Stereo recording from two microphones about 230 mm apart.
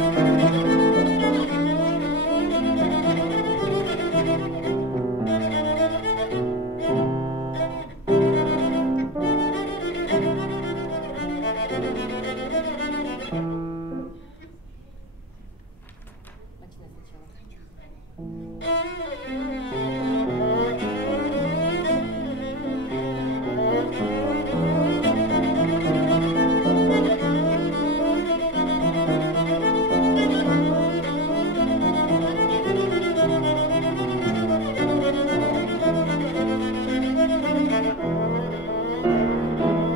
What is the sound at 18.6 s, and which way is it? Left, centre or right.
Violin, left.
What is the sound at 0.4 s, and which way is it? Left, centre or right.
Cello, left.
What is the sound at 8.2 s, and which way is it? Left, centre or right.
Music, left.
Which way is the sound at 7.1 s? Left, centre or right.
Centre.